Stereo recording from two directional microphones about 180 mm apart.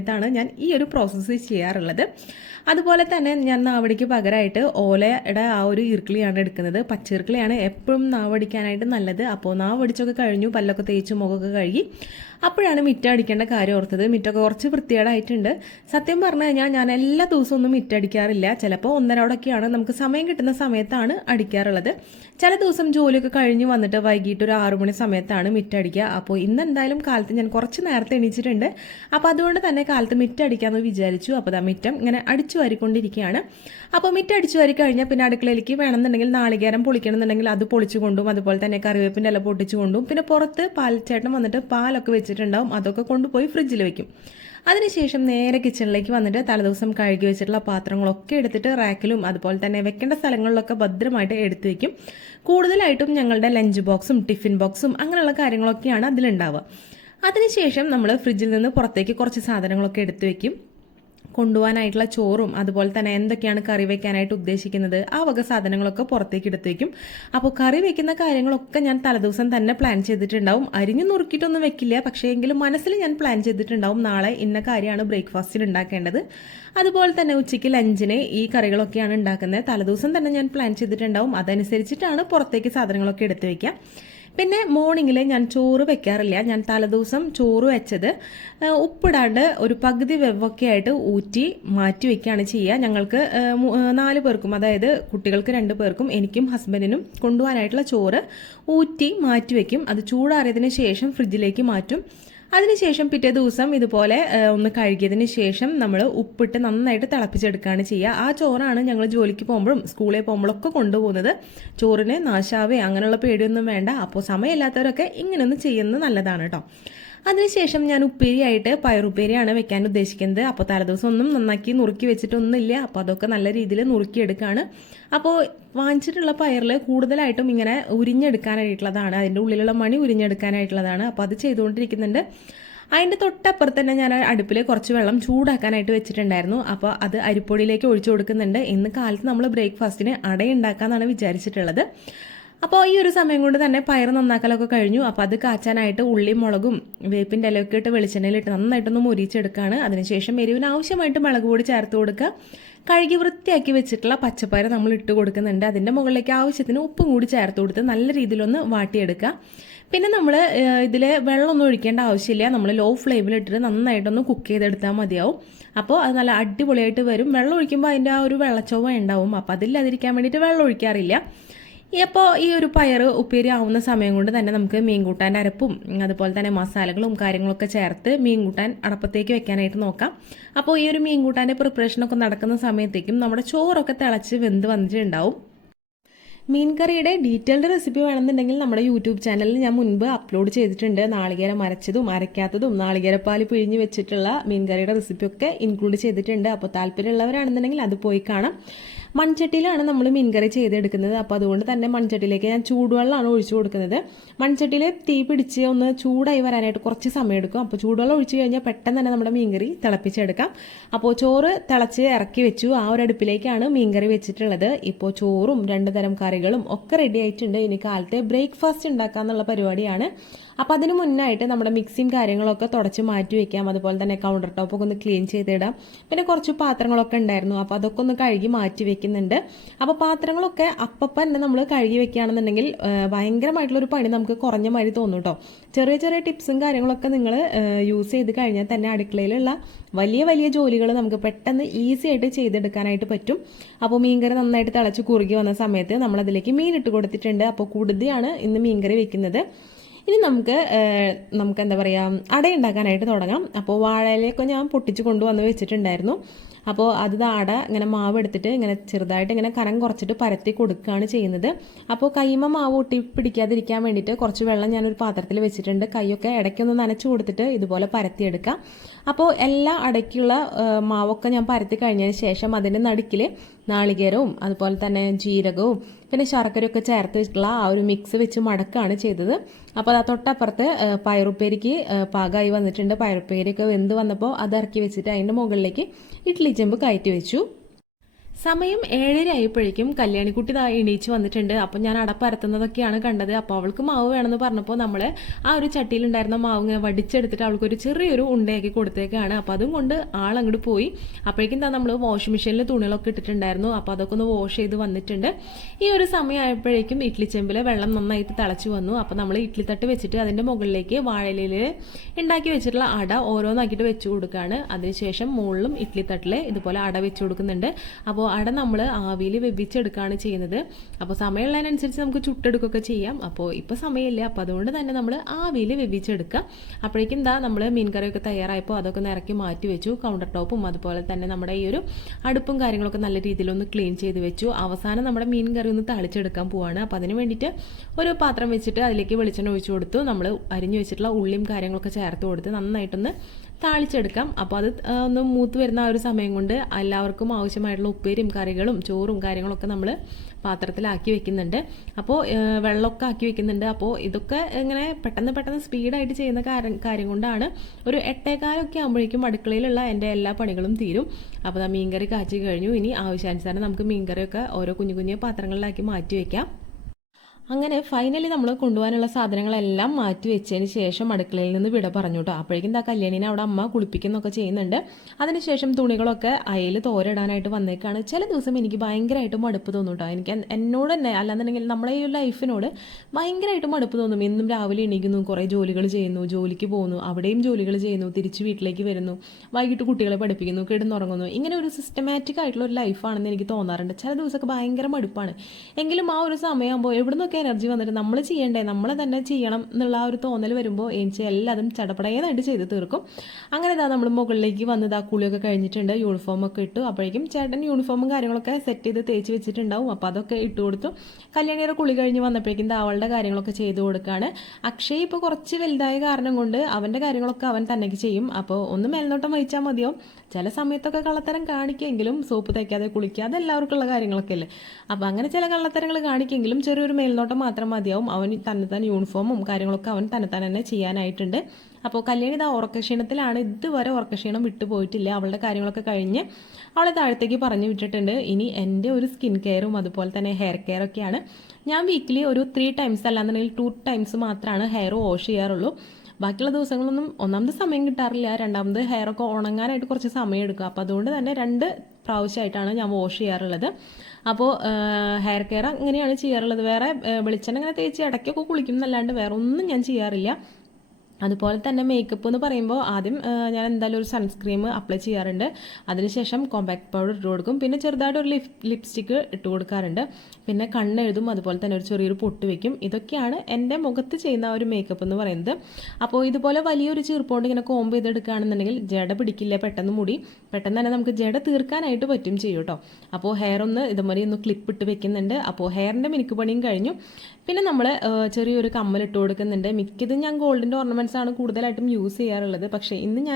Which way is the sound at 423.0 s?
30° left (ahead or behind).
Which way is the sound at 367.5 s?
35° left (ahead or behind).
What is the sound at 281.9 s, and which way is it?
Speech, 30° left (ahead or behind).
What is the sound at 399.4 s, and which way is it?
A woman's voice, 30° left (ahead or behind).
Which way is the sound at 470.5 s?
35° left (ahead or behind).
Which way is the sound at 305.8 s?
35° left (ahead or behind).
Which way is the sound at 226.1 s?
30° left (ahead or behind).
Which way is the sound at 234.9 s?
35° left (ahead or behind).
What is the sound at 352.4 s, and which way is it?
Speech, 40° left (ahead or behind).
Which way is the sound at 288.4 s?
45° left (ahead or behind).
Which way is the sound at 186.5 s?
40° left (ahead or behind).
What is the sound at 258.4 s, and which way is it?
A woman's voice, 35° left (ahead or behind).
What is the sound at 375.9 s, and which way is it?
A woman's voice, 30° left (ahead or behind).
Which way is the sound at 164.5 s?
50° left (ahead or behind).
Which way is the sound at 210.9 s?
35° left (ahead or behind).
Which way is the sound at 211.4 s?
40° left (ahead or behind).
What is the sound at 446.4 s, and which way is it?
A woman's voice, 30° left (ahead or behind).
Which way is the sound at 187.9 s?
35° left (ahead or behind).